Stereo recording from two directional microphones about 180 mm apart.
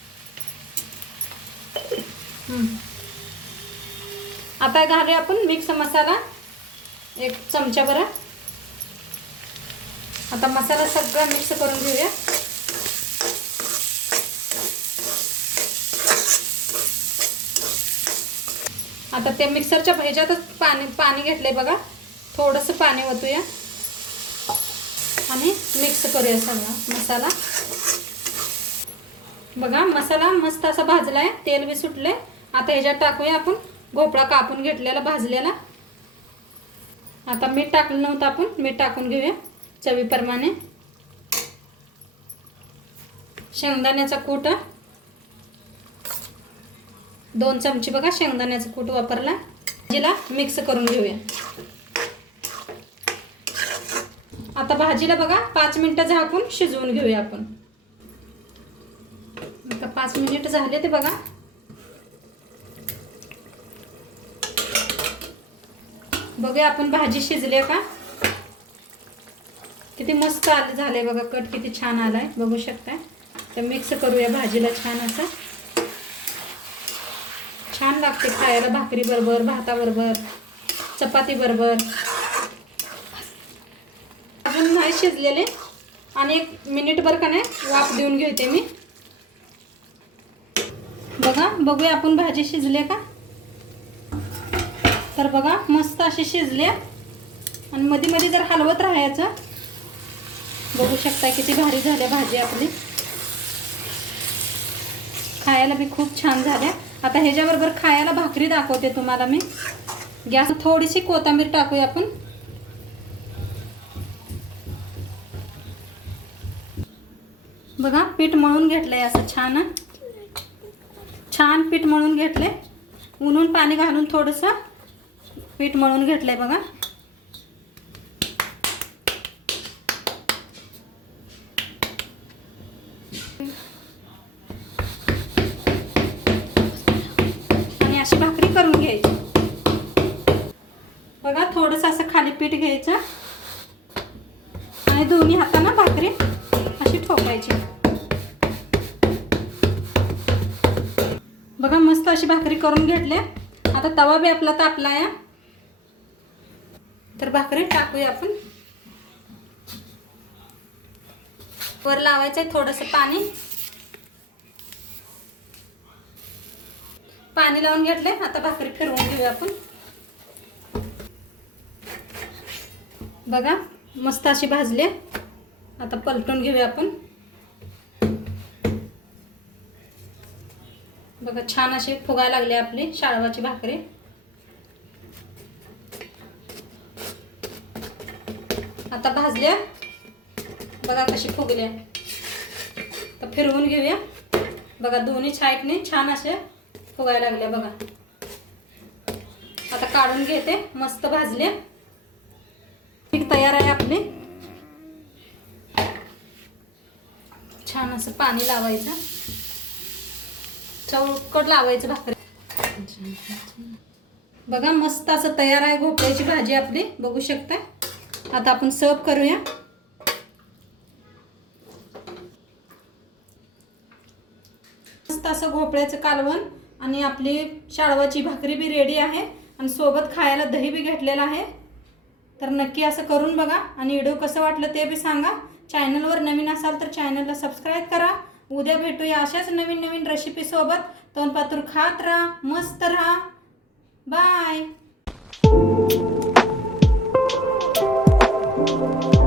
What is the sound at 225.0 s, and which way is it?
A woman's voice, 35° left (ahead or behind).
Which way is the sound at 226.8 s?
35° left (ahead or behind).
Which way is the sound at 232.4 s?
40° left (ahead or behind).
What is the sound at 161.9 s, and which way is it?
A woman's voice, 55° left (ahead or behind).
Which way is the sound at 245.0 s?
Centre (ahead or behind).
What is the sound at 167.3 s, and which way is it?
A woman's voice, 55° left (ahead or behind).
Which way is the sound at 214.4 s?
45° right (ahead or behind).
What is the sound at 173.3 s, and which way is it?
A woman's voice, 45° left (ahead or behind).